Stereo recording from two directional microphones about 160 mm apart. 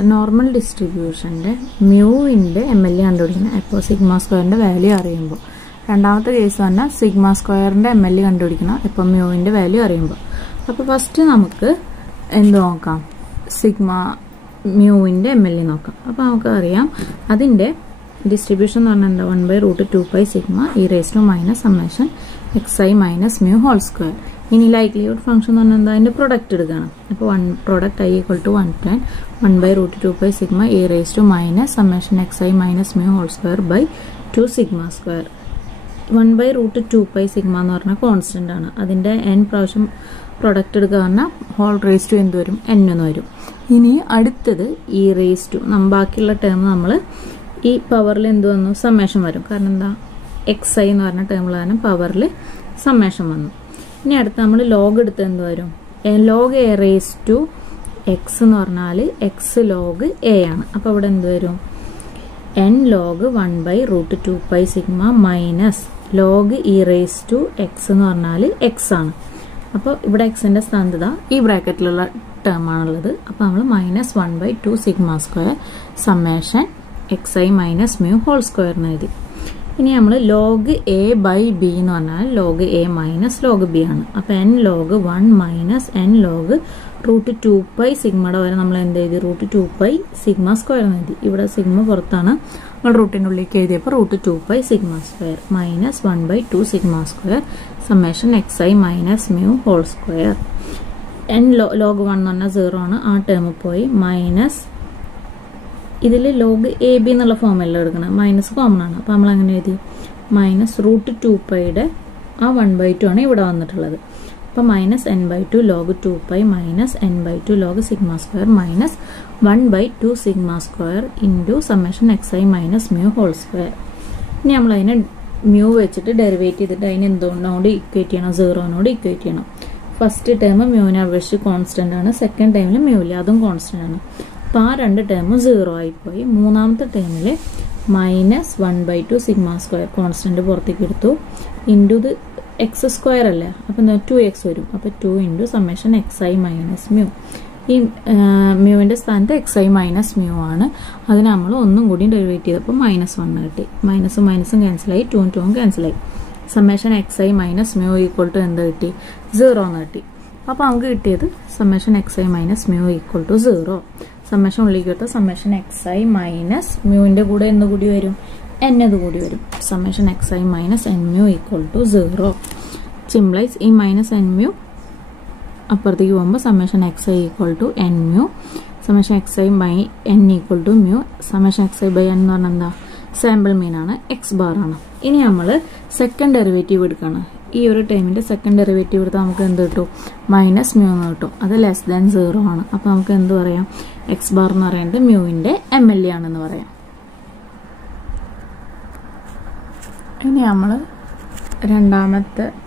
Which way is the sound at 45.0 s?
30° left (ahead or behind).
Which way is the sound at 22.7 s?
25° left (ahead or behind).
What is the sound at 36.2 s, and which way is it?
Speech, 35° left (ahead or behind).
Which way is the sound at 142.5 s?
40° left (ahead or behind).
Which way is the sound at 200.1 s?
25° left (ahead or behind).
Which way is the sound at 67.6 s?
35° left (ahead or behind).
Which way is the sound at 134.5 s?
40° left (ahead or behind).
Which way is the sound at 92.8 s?
10° left (ahead or behind).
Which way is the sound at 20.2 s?
20° left (ahead or behind).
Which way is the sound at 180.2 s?
35° left (ahead or behind).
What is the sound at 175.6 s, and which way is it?
A woman's voice, 35° left (ahead or behind).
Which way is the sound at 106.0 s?
40° left (ahead or behind).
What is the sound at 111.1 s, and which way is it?
Speech, 40° left (ahead or behind).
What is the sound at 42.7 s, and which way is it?
Speech, 30° left (ahead or behind).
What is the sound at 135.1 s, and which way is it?
A woman's voice, 40° left (ahead or behind).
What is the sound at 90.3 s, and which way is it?
Speech, 40° left (ahead or behind).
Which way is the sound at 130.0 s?
45° left (ahead or behind).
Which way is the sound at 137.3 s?
35° left (ahead or behind).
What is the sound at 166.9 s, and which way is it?
Speech, 30° left (ahead or behind).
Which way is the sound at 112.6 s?
45° left (ahead or behind).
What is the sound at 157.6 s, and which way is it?
A woman's voice, 25° left (ahead or behind).